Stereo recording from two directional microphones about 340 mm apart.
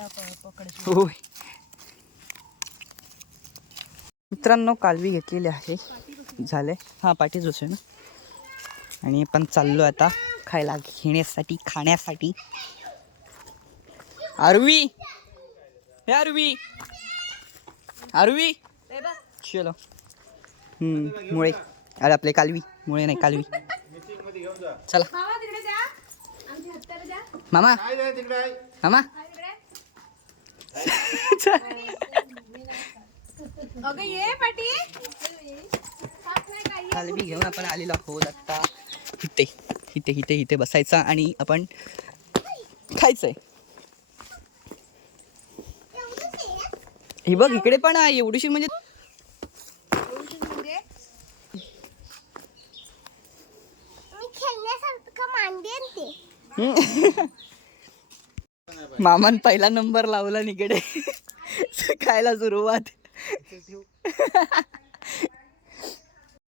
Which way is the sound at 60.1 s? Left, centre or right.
Centre.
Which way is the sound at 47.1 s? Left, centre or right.
Centre.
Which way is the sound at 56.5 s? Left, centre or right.
Centre.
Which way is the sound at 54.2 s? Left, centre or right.
Centre.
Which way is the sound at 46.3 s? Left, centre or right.
Right.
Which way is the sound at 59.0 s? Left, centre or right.
Centre.